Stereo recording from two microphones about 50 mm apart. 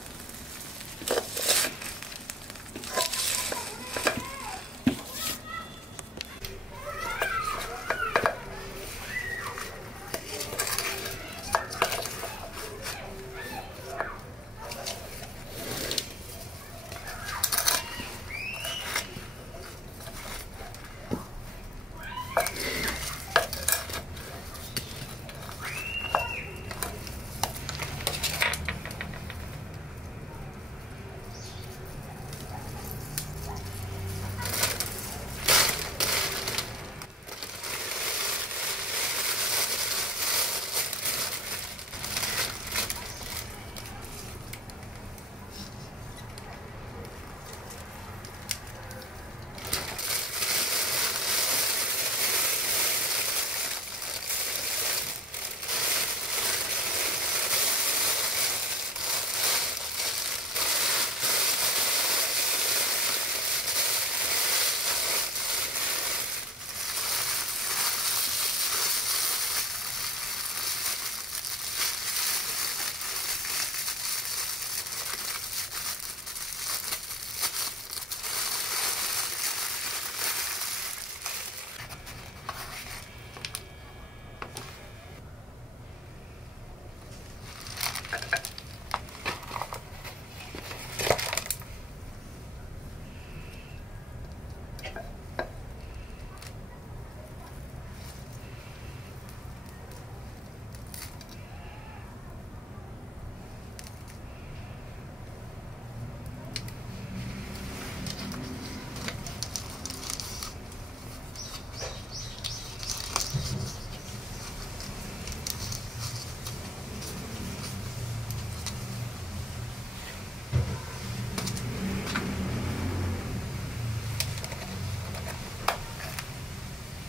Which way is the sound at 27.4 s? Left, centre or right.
Centre.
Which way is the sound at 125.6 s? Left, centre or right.
Centre.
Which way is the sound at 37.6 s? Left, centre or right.
Centre.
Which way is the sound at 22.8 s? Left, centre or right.
Centre.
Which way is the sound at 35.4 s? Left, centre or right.
Centre.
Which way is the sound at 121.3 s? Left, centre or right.
Centre.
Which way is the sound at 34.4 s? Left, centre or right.
Centre.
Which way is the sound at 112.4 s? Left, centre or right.
Centre.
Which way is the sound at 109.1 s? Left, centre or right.
Centre.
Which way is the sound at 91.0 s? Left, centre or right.
Centre.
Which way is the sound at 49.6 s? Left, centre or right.
Centre.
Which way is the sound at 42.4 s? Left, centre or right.
Centre.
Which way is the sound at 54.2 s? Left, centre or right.
Centre.